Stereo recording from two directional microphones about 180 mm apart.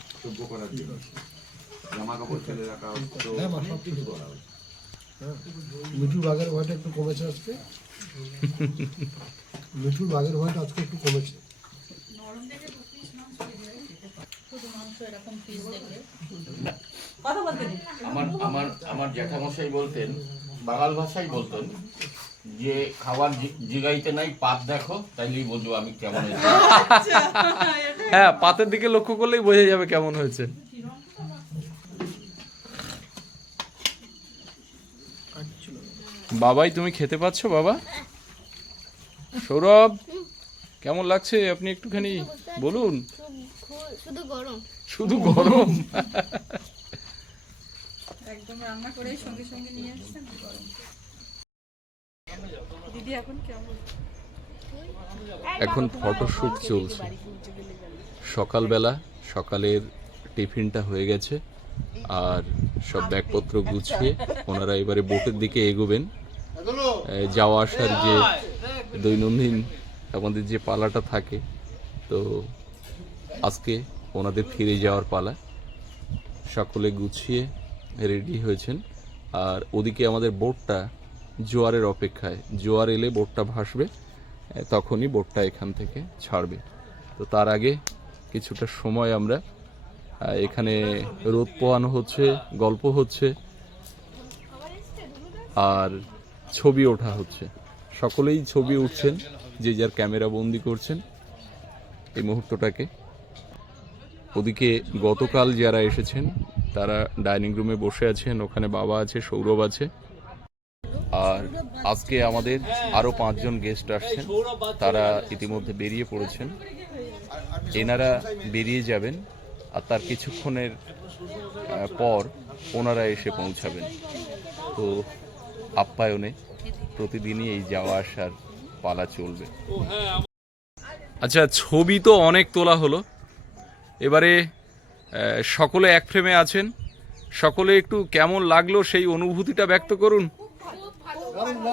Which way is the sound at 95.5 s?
10° right (ahead or behind).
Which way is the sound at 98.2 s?
25° right (ahead or behind).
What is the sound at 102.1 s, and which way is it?
Speech, 20° right (ahead or behind).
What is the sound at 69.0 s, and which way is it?
Speech, 20° right (ahead or behind).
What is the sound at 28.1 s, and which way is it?
A man's voice, 5° right (ahead or behind).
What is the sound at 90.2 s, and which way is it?
Speech, 25° right (ahead or behind).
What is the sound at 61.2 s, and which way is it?
Speech, 35° right (ahead or behind).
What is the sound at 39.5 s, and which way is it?
Speech, centre (ahead or behind).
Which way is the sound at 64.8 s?
15° right (ahead or behind).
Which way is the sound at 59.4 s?
25° right (ahead or behind).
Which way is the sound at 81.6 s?
20° right (ahead or behind).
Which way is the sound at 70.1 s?
5° right (ahead or behind).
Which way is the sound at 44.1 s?
15° right (ahead or behind).